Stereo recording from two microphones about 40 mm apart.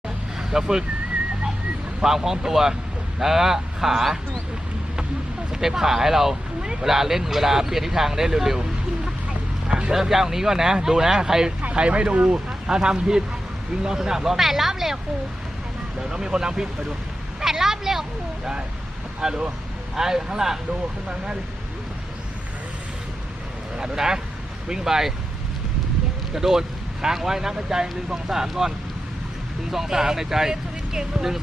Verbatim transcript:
จะฝึกความคล่องตัวแล้วก็ขาสเต็ปขาให้เราเวลาเล่นเวลาเปลี่ยนทิศทางได้เร็วๆเริ่มจากตรงนี้ก่อนนะดูนะใครใครไม่ดูถ้าทำผิดวิ่งรอบสนามรอบแปดรอบเลยครูเดี๋ยวต้องมีคนทำผิดไปดูแปดรอบเลยครูได้อ่ะดูไอ้ข้างหลังดูขึ้นมาหน้าดิอ่ะดูนะวิ่งไปกระโดดค้างไว้นับในใจหนึ่งสองสามก่อนหนึ่งสองสามในใจหนึ่ง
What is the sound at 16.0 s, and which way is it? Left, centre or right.
Speech, centre.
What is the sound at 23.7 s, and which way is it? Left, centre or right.
Speech, centre.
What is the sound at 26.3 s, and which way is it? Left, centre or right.
Speech, centre.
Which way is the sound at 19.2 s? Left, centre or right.
Centre.